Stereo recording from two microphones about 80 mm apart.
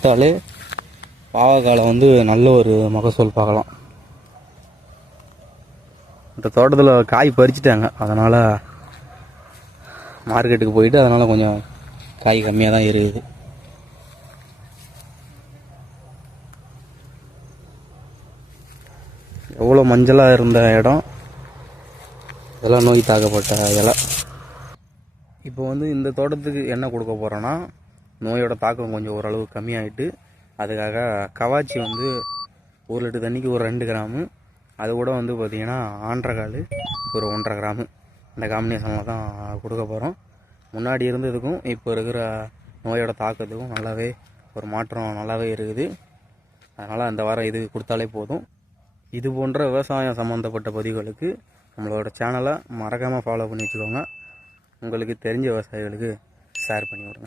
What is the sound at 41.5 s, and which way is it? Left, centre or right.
Speech, right.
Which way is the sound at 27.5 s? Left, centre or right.
Right.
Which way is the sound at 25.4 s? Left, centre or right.
Right.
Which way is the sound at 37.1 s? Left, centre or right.
Right.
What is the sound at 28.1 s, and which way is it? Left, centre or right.
A man's voice, right.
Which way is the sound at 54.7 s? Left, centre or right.
Right.